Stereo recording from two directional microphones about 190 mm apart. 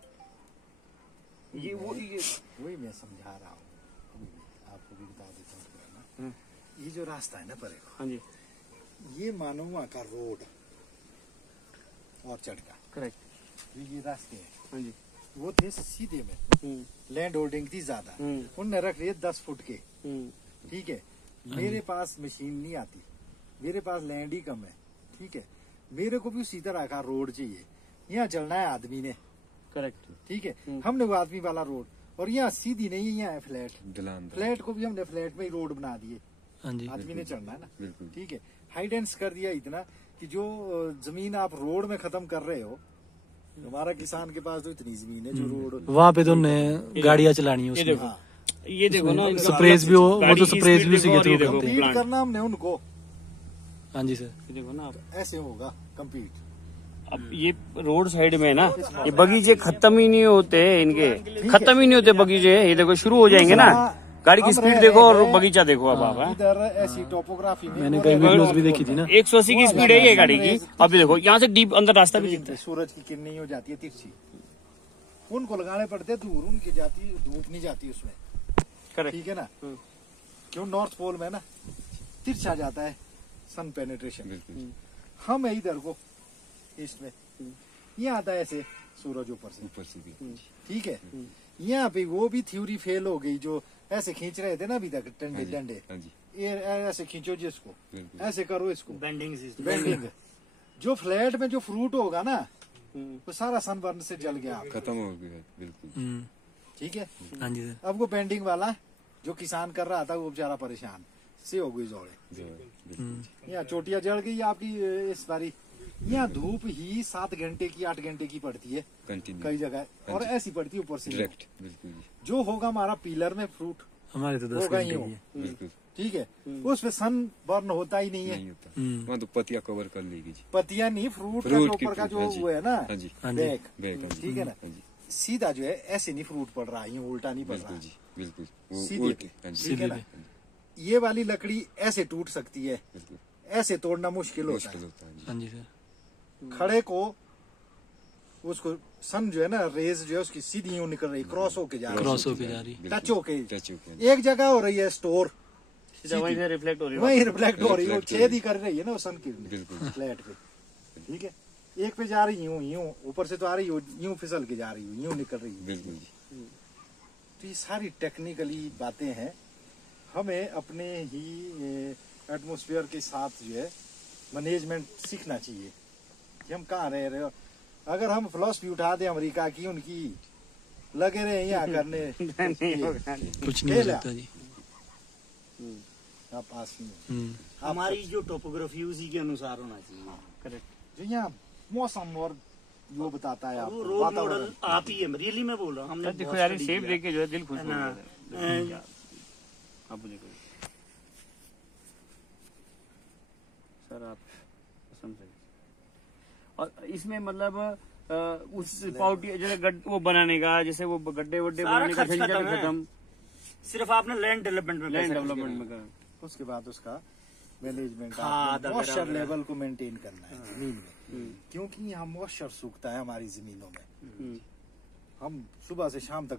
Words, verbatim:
ये वो ये वही मैं समझा रहा हूँ, आपको भी बता देता हूँ। ये जो रास्ता है ना परे को, हाँ जी, ये मानो वहाँ का रोड और चढ़का, करेक्ट, ये रास्ते हैं, हाँ जी, वो थे सीधे में, लैंड होल्डिंग थी ज्यादा, उनने रख लिए दस फुट के, ठीक है। मेरे पास मशीन नहीं आती, मेरे पास लैंड ही कम है, ठीक है, मेरे को भी उसी तरह का रोड चाहिए, यहाँ चलना है आदमी ने, करेक्ट, ठीक है, हमने वो आदमी वाला रोड, और यहाँ सीधी नहीं है, यहाँ है फ्लैट, फ्लैट को भी हमने फ्लैट में ही रोड बना दिए, आदमी ने चढ़ना है ना, ठीक है। हाइडेंस कर दिया इतना कि जो जमीन आप रोड में खत्म कर रहे हो, हमारा किसान के पास तो इतनी जमीन है जो रोड वहाँ पे तो गाड़ियाँ चलानी है उसमें, हाँ। ये देखो ना, स्प्रेज भी वो तो स्प्रेज भी कम्पीट करना हमने उनको, हाँ जी सर, देखो ना ऐसे होगा कम्पीट। अब ये रोड साइड में ना, ये बगीचे खत्म ही नहीं होते, इनके खत्म ही नहीं होते बगीचे, ये देखो शुरू हो जाएंगे ना, गाड़ी की स्पीड देखो और बगीचा देखो। अब आप इधर ऐसी टोपोग्राफी में मैंने कई वीडियोस भी देखी थी ना, एक सौ अस्सी की स्पीड है ये गाड़ी की। अभी देखो यहाँ से डीप अंदर रास्ता भी दिखता है, सूरज की किरणें हो जाती है तिरछी, उनको लगाने पड़ते दूर, उनकी जाती धूप नहीं जाती उसमें, करेक्ट, ठीक है ना, क्यों नॉर्थ पोल में ना तिरछा जाता है सन पेनिट्रेशन, हम है इधर को ईस्ट में, ये आता है ऐसे सूरज ऊपर से ऊपर से भी, ठीक है। यहाँ पे वो भी थ्योरी फेल हो गई, जो ऐसे खींच रहे थे ना अभी तक डंडे डंडे, ऐसे खींचो जी इसको, ऐसे करो इसको, बेंडिंग बेंडिंग जो फ्लैट में जो फ्रूट होगा ना वो सारा सनबर्न से जल गया, खत्म हो गया, बिल्कुल, ठीक है। अब वो बेंडिंग वाला जो किसान कर रहा था वो बेचारा परेशान से हो गई जोड़े, यहाँ चोटियां जल गई आपकी इस बारी। यहाँ धूप ही सात घंटे की आठ घंटे की पड़ती है कई जगह, और ऐसी पड़ती है ऊपर से डायरेक्ट, जो होगा हमारा पिलर में फ्रूट हमारे तो दस घंटे ही, ठीक है, उस पे सन बर्न होता ही नहीं है, वहाँ तो पतियां कवर कर लेगी, पतियां नहीं, फ्रूट का ऊपर का जो वो है ना बैक, ठीक है ना, सीधा जो है ऐसे नहीं फ्रूट पड़ रहा है, उल्टा नहीं पड़ रहा, बिल्कुल सीधे, ठीक है ना। ये वाली लकड़ी ऐसे टूट सकती है, ऐसे तोड़ना मुश्किल होता है, खड़े को उसको सन जो है ना रेज जो है उसकी सीधी यूं निकल रही, क्रॉस होके जा रही, क्रॉस होके जा रही, टच होके, एक जगह हो रही है स्टोर, वहीं से रिफ्लेक्ट हो रही है, वहीं रिफ्लेक्ट हो रही है, छेद ही कर रही है ना वो सन की फ्लैट पे, ठीक है। एक पे जा रही यूं यूं ऊपर से तो आ रही है, यूं फिसल के जा रही है, यूं निकल रही है, तो ये सारी टेक्निकली बातें हैं, हमें अपने ही एटमॉस्फेयर के साथ जो है मैनेजमेंट सीखना चाहिए कि हम कहाँ रह रहे हो। अगर हम फिलॉसफी उठा दें अमेरिका की, उनकी लगे रहे यहाँ करने कुछ नहीं होता जी, आप पास नहीं, हमारी जो टोपोग्राफी उसी के अनुसार होना चाहिए, करेक्ट, जो यहाँ मौसम और वो बताता है आप, रोल मॉडल आप ही है, रियली मैं बोल रहा हूँ, हमने देखो यार शेप देख के जो है दिल खुश हो जाता है। आप सर आप समझ, और इसमें मतलब आ, उस पाउटी जैसे गड वो बनाने का, जैसे वो गड्ढे वड्डे बनाने का झंझट खत्म, सिर्फ आपने लैंड डेवलपमेंट में लैंड डेवलपमेंट में करा, उसके बाद उसका मैनेजमेंट, मॉइस्चर लेवल को मेंटेन करना है जमीन में, क्योंकि यहाँ मॉइस्चर सूखता है हमारी जमीनों में, हम सुबह से शाम तक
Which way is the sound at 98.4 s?
5° right (ahead or behind).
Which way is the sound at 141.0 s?
15° right (ahead or behind).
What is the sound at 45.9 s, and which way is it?
A man's voice, 5° right (ahead or behind).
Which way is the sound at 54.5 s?
30° left (ahead or behind).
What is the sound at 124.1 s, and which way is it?
Speech, 10° right (ahead or behind).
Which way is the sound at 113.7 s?
15° right (ahead or behind).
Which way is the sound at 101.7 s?
5° right (ahead or behind).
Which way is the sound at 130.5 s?
15° right (ahead or behind).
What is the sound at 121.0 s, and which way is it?
Speech, 55° right (ahead or behind).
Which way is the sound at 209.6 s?
30° left (ahead or behind).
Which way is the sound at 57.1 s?
30° left (ahead or behind).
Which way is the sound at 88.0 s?
15° right (ahead or behind).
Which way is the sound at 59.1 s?
15° left (ahead or behind).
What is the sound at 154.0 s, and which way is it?
Speech, 15° right (ahead or behind).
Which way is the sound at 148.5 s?
5° right (ahead or behind).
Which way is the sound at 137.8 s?
50° right (ahead or behind).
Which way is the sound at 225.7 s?
15° left (ahead or behind).